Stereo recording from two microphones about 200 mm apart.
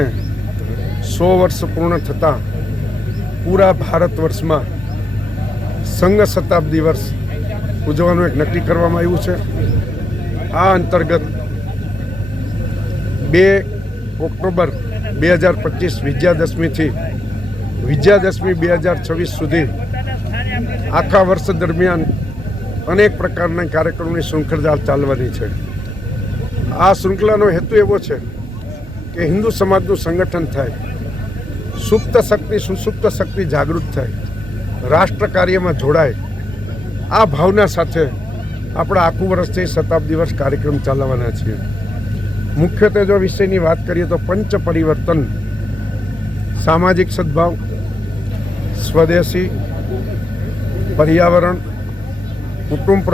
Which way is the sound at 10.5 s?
Centre (ahead or behind).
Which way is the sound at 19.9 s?
55° left (ahead or behind).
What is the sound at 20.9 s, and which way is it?
Speech, centre (ahead or behind).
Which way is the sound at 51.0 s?
5° left (ahead or behind).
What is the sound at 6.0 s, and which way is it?
Speech, centre (ahead or behind).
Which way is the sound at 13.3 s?
Centre (ahead or behind).